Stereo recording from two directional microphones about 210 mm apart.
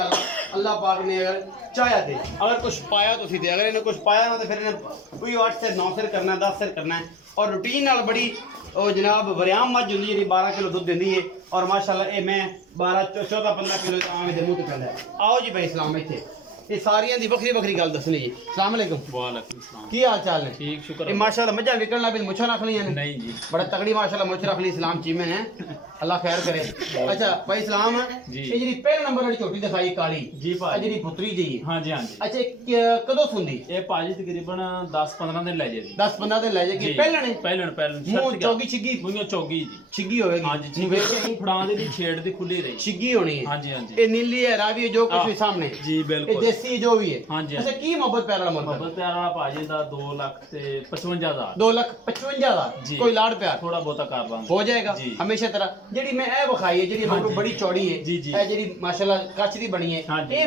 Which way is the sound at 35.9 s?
10° right (ahead or behind).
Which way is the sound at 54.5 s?
5° right (ahead or behind).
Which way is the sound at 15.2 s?
40° right (ahead or behind).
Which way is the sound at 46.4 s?
15° right (ahead or behind).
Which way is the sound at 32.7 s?
10° right (ahead or behind).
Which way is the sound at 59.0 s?
10° right (ahead or behind).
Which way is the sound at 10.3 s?
20° left (ahead or behind).